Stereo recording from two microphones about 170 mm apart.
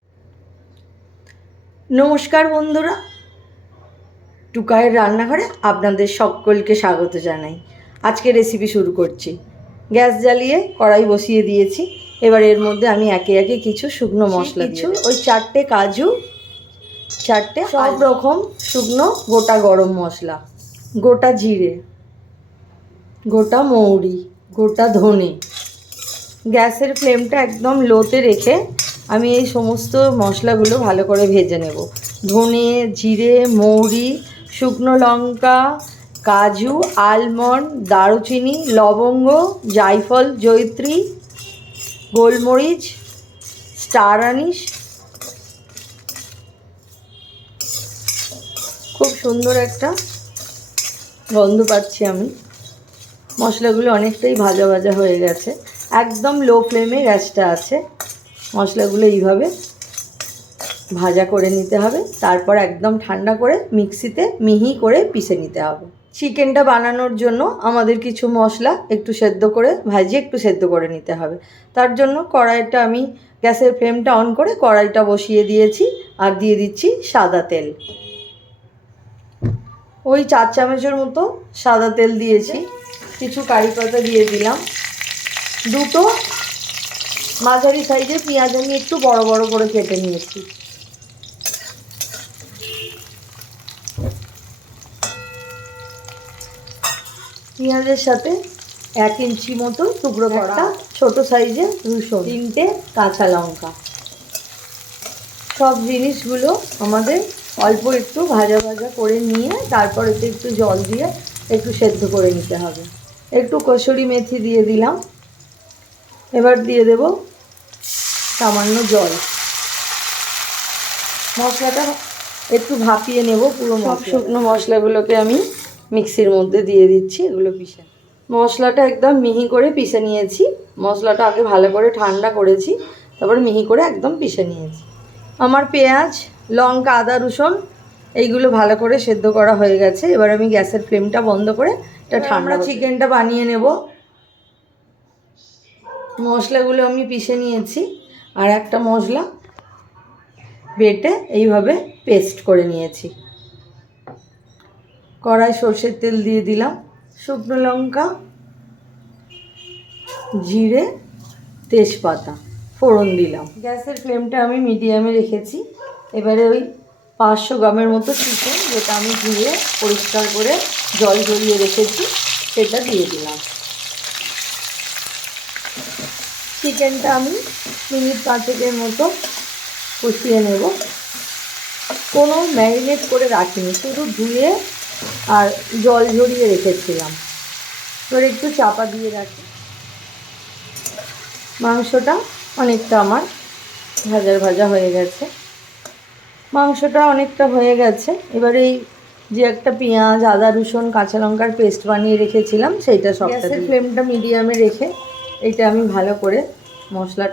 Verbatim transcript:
নমস্কার বন্ধুরা, টুকাইয়ের রান্নাঘরে আপনাদের সকলকে স্বাগত জানাই। আজকে রেসিপি শুরু করছি। গ্যাস জ্বালিয়ে কড়াই বসিয়ে দিয়েছি। এবার এর মধ্যে আমি একে একে কিছু শুকনো মশলা কিছু ওই চারটে কাজু, চারটে সব রকম শুকনো গোটা গরম মশলা, গোটা জিরে, গোটা মৌরি, গোটা ধনে। গ্যাসের ফ্লেমটা একদম লোতে রেখে আমি এই সমস্ত মশলাগুলো ভালো করে ভেজে নেব। ধনে, জিরে, মৌরি, শুকনো লঙ্কা, কাজু, আলমন্ড, দারুচিনি, লবঙ্গ, জায়ফল, জয়িত্রী, গোলমরিচ, স্টার আনিস। খুব সুন্দর একটা গন্ধ পাচ্ছি আমি। মশলাগুলো অনেকটাই ভাজা ভাজা হয়ে গেছে। একদম লো ফ্লেমে গ্যাসটা আছে। মশলাগুলো এইভাবে ভাজা করে নিতে হবে, তারপর একদম ঠান্ডা করে মিক্সিতে মিহি করে পিষে নিতে হবে। চিকেনটা বানানোর জন্য আমাদের কিছু মশলা একটু সেদ্ধ করে ভাজিয়ে একটু সেদ্ধ করে নিতে হবে। তার জন্য কড়াইটা আমি গ্যাসের ফ্লেমটা অন করে কড়াইটা বসিয়ে দিয়েছি আর দিয়ে দিচ্ছি সাদা তেল। ওই চার চামচের মতো সাদা তেল দিয়েছি। কিছু কারি পাতা দিয়ে দিলাম। দুটো মাঝারি সাইজের পেঁয়াজ আমি একটু বড় বড় করে কেটে নিয়েছি। পেঁয়াজের সাথে এক ইঞ্চি মতো টুকরো করা ছোট সাইজের রসুন, তিনটে কাঁচা লঙ্কা। সব জিনিসগুলো আমাদের অল্প একটু ভাজা ভাজা করে নিয়ে তারপর এতে একটু জল দিয়ে একটু সেদ্ধ করে নিতে হবে। একটু কসুরি মেথি দিয়ে দিলাম। এবার দিয়ে দেব সামান্য জল। মশলাটা একটু ভাপিয়ে নেব পুরো। সব শুকনো মশলাগুলোকে আমি মিক্সির মধ্যে দিয়ে দিচ্ছি। এগুলো পিষে মশলাটা একদম মিহি করে পিষে নিয়েছি। মশলাটা আগে ভালো করে ঠান্ডা করেছি, তারপরে মিহি করে একদম পিষে নিয়েছি। আমার পেঁয়াজ, লঙ্কা, আদা, রসুন এইগুলো ভালো করে সেদ্ধ করা হয়ে গেছে। এবার আমি গ্যাসের ফ্লেমটা বন্ধ করে এটা ঠান্ডা চিকেনটা বানিয়ে নেব। মশলাগুলো আমি পিষে নিয়েছি আর একটা মশলা বেটে এইভাবে পেস্ট করে নিয়েছি। কড়াই সরষের তেল দিয়ে দিলাম। শুকনো লঙ্কা, জিরে, তেজপাতা ফোড়ন দিলাম। গ্যাসের ফ্লেমটা আমি মিডিয়ামে রেখেছি। এবারে ওই পাঁচশো গ্রামের মতো চিকেন, যেটা আমি ধুয়ে পরিষ্কার করে জল ঝরিয়ে রেখেছি, সেটা দিয়ে দিলাম। চিকেনটা আমি মিনিট পাঁচেকের মতো কষিয়ে নেব। কোনো ম্যারিনেট করে রাখিনি, শুধু ধুয়ে আর জল ঝরিয়ে রেখেছিলাম। এবার একটু চাপা দিয়ে রাখি। মাংসটা অনেকটা আমার ভাজা ভাজা হয়ে গেছে। মাংসটা অনেকটা হয়ে গেছে। এবার এই যে একটা পেঁয়াজ, আদা, রসুন, কাঁচা লঙ্কার পেস্ট বানিয়ে রেখেছিলাম, সেইটা সব গ্যাসের ফ্লেমটা মিডিয়ামে রেখে এইটা আমি ভালো করে মশলাটা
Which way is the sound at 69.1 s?
Centre (ahead or behind).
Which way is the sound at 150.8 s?
5° right (ahead or behind).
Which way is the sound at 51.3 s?
Centre (ahead or behind).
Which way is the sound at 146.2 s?
50° right (ahead or behind).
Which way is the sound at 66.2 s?
5° right (ahead or behind).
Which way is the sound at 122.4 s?
5° left (ahead or behind).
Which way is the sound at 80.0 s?
5° right (ahead or behind).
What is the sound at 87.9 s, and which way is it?
A woman's voice, 10° right (ahead or behind).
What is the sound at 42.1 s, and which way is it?
Speech, 5° left (ahead or behind).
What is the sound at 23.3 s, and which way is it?
Speech, 20° right (ahead or behind).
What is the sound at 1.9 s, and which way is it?
Speech, centre (ahead or behind).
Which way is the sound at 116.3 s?
10° right (ahead or behind).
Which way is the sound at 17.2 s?
Centre (ahead or behind).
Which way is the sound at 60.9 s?
15° right (ahead or behind).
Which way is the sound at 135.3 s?
5° right (ahead or behind).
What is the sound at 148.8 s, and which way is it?
A woman's voice, 15° right (ahead or behind).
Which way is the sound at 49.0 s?
5° right (ahead or behind).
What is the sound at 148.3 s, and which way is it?
Speech, 35° right (ahead or behind).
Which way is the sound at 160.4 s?
10° right (ahead or behind).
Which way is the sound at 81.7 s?
10° right (ahead or behind).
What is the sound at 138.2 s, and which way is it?
A woman's voice, 5° right (ahead or behind).